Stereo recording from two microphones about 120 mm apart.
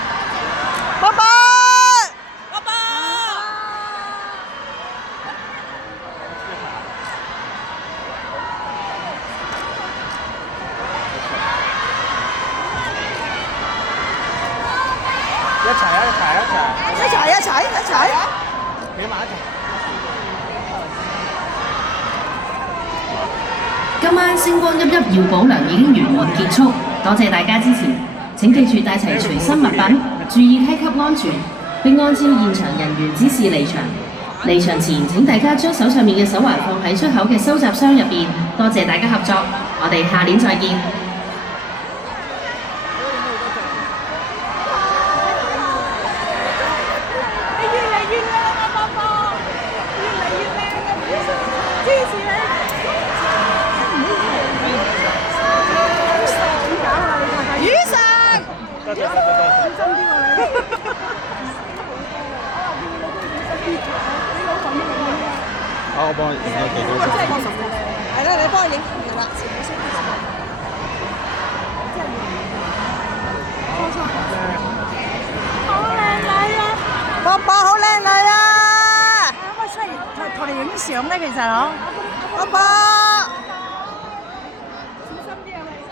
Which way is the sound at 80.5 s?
15° right (ahead or behind).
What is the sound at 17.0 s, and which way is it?
Chatter, 20° left (ahead or behind).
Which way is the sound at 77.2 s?
20° left (ahead or behind).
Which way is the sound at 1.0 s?
10° left (ahead or behind).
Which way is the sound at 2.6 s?
20° right (ahead or behind).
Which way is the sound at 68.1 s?
50° left (ahead or behind).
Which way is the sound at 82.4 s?
20° left (ahead or behind).